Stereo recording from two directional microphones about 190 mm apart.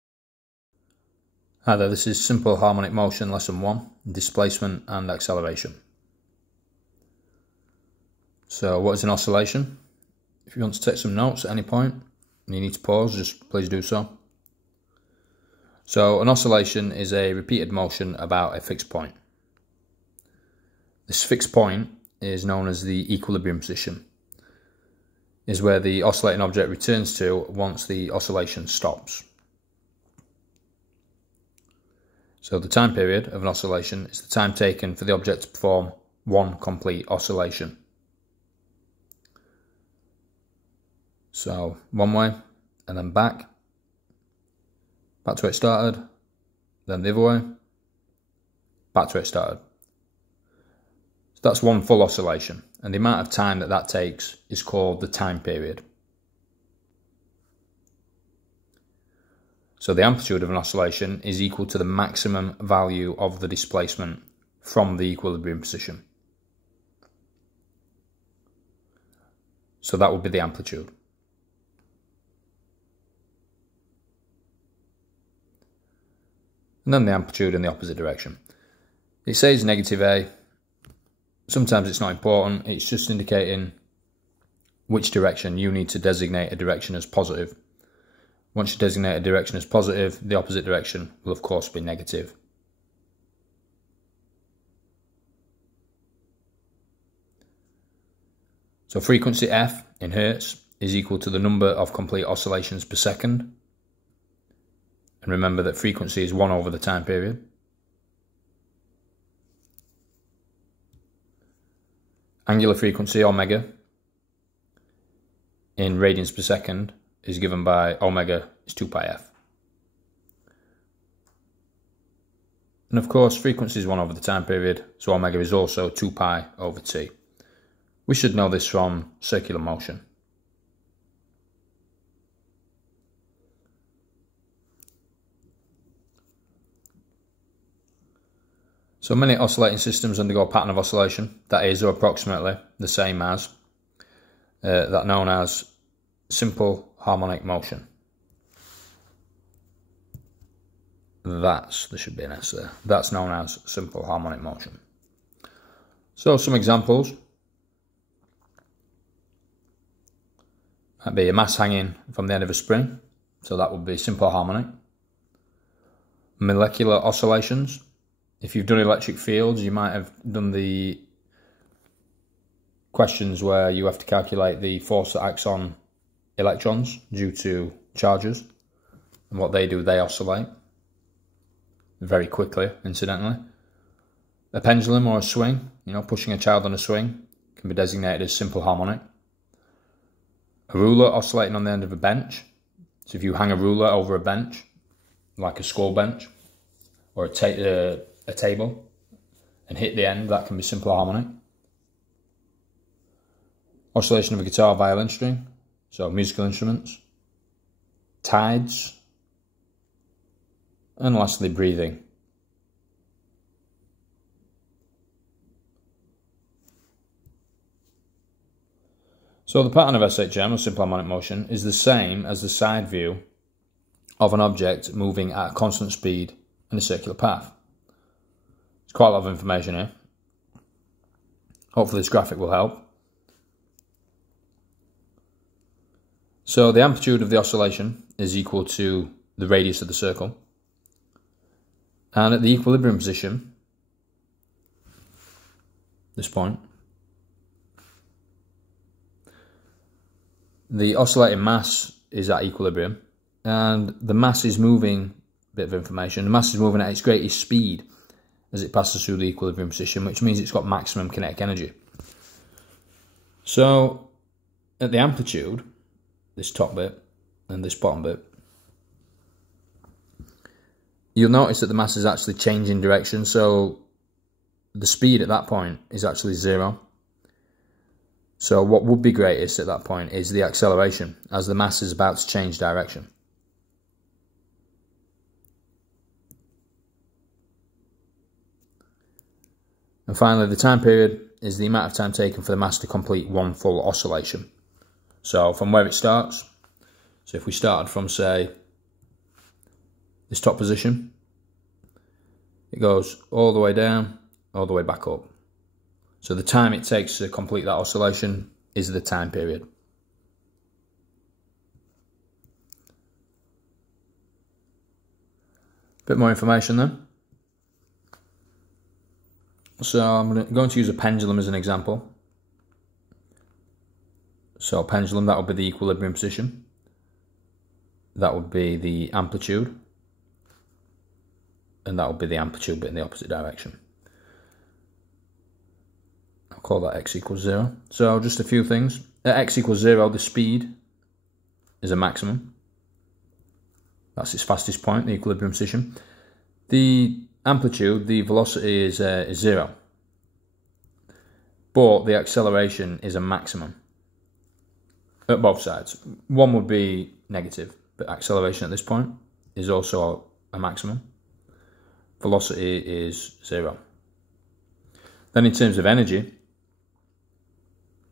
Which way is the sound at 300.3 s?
35° right (ahead or behind).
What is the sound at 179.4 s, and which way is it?
Speech, centre (ahead or behind).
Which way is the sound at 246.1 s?
30° right (ahead or behind).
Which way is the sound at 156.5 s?
15° right (ahead or behind).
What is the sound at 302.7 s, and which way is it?
Speech, 35° right (ahead or behind).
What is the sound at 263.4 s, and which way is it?
Speech, 40° right (ahead or behind).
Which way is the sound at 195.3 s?
10° right (ahead or behind).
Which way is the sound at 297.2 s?
35° right (ahead or behind).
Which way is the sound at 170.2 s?
15° right (ahead or behind).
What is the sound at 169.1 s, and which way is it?
Speech, centre (ahead or behind).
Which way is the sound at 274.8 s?
20° right (ahead or behind).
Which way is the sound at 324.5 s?
30° right (ahead or behind).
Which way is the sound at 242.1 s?
15° right (ahead or behind).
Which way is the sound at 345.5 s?
25° right (ahead or behind).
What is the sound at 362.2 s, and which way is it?
Speech, 30° right (ahead or behind).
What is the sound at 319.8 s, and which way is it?
Speech, 30° right (ahead or behind).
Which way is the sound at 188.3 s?
15° right (ahead or behind).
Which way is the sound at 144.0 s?
15° right (ahead or behind).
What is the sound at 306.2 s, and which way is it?
Speech, 35° right (ahead or behind).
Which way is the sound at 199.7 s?
10° right (ahead or behind).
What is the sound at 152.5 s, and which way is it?
Speech, 20° right (ahead or behind).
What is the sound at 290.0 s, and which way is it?
Speech, 20° right (ahead or behind).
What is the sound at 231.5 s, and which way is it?
Speech, 15° right (ahead or behind).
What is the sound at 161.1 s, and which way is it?
Speech, 20° right (ahead or behind).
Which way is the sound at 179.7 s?
20° right (ahead or behind).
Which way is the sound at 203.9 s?
10° right (ahead or behind).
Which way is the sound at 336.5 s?
25° right (ahead or behind).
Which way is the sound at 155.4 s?
15° right (ahead or behind).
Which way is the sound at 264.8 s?
40° right (ahead or behind).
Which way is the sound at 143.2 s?
15° right (ahead or behind).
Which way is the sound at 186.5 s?
5° right (ahead or behind).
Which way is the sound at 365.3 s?
25° right (ahead or behind).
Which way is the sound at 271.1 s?
20° right (ahead or behind).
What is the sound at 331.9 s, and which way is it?
Speech, 25° right (ahead or behind).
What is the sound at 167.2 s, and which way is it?
Speech, 5° right (ahead or behind).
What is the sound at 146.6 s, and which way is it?
Speech, 15° right (ahead or behind).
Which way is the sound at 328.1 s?
25° right (ahead or behind).